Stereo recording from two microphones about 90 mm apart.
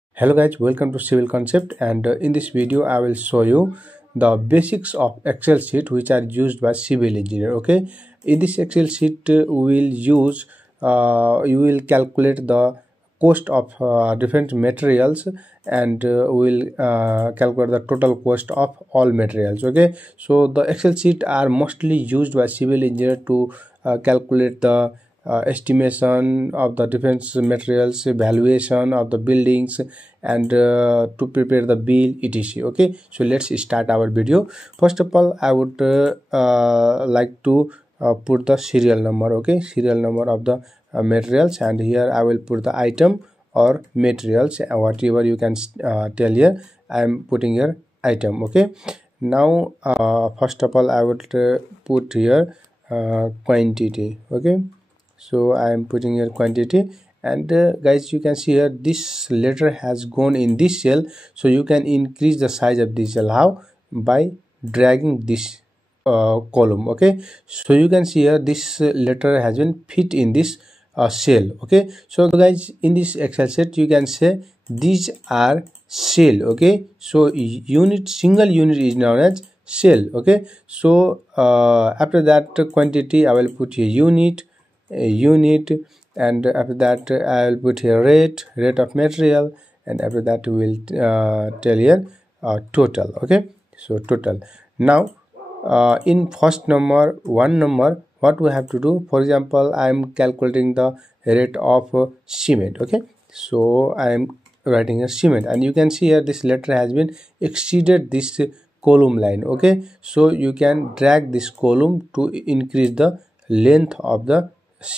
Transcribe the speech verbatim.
Hello guys, welcome to Civil Concept, and uh, in this video I will show you the basics of Excel sheet which are used by civil engineer. Okay, in this Excel sheet uh, we will use uh, you will calculate the cost of uh, different materials, and uh, we will uh, calculate the total cost of all materials. Okay, so the Excel sheet are mostly used by civil engineer to uh, calculate the Uh, estimation of the different materials, valuation of the buildings, and uh, to prepare the bill, etc. Okay, so let's start our video. First of all, I would uh, uh, like to uh, put the serial number. Okay, serial number of the uh, materials, and here I will put the item or materials, whatever you can uh, tell here. I am putting here item. Okay, now uh, first of all I would uh, put here uh, quantity. Okay, so I am putting here quantity, and uh, guys, you can see here this letter has gone in this cell, so you can increase the size of this cell. How? By dragging this uh, column. Okay, so you can see here this uh, letter has been fit in this uh, cell. Okay, so guys, in this Excel sheet you can say these are cell. Okay, so unit single unit is known as cell. Okay, so uh, after that quantity I will put here unit a unit, and after that I will put here rate rate of material, and after that we will uh, tell here uh, total. Okay, so total. Now uh, in first number one number, what we have to do, for example I am calculating the rate of uh, cement. Okay, so I am writing a cement, and you can see here this letter has been exceeded this uh, column line. Okay, so you can drag this column to increase the length of the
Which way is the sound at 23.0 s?
15° right (ahead or behind).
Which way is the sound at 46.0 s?
15° right (ahead or behind).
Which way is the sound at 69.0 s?
10° right (ahead or behind).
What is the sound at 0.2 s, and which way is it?
Speech, 20° right (ahead or behind).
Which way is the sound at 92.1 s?
10° right (ahead or behind).